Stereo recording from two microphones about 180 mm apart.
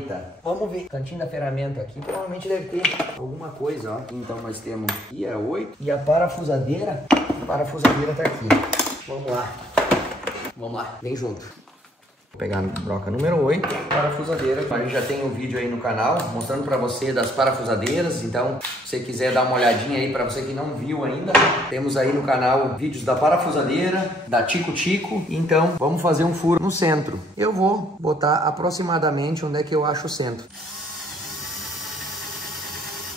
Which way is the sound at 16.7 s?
Centre (ahead or behind).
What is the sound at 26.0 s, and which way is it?
A man's voice, 15° right (ahead or behind).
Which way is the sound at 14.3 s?
5° left (ahead or behind).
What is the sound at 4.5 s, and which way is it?
Speech, centre (ahead or behind).